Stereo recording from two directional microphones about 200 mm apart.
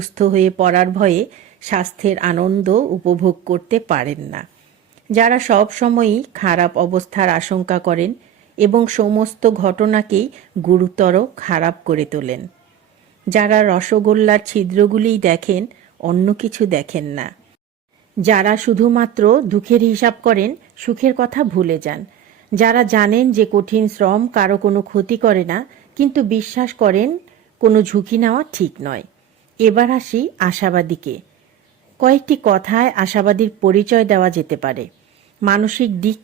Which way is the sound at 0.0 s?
35° right (ahead or behind).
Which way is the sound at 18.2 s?
40° right (ahead or behind).